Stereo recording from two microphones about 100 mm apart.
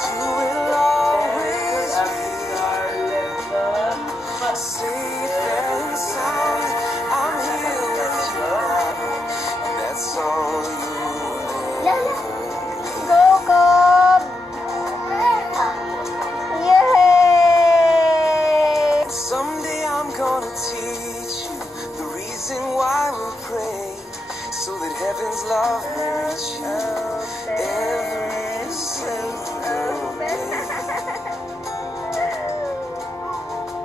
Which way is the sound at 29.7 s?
30° left (ahead or behind).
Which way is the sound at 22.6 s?
5° right (ahead or behind).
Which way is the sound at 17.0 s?
30° left (ahead or behind).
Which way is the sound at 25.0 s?
5° right (ahead or behind).